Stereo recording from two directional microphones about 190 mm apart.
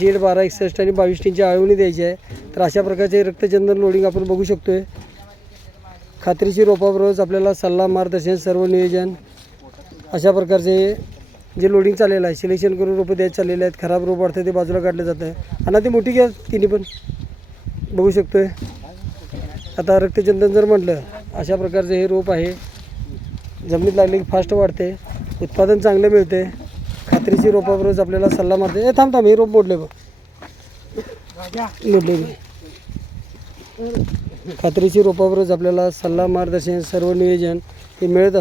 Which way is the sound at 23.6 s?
15° right (ahead or behind).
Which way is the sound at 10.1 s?
20° right (ahead or behind).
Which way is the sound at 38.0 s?
15° right (ahead or behind).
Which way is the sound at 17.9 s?
15° right (ahead or behind).